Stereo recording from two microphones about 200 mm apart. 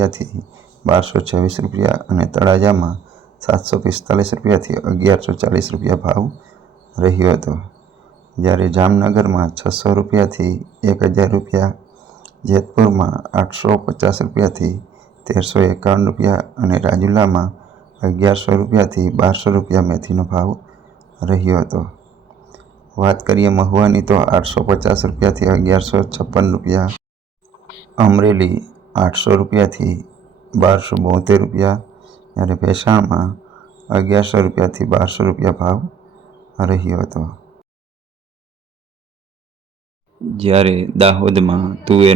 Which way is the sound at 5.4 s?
5° right (ahead or behind).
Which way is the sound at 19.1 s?
25° right (ahead or behind).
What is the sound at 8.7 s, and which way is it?
Speech, 20° right (ahead or behind).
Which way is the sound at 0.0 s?
10° right (ahead or behind).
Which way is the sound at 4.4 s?
10° right (ahead or behind).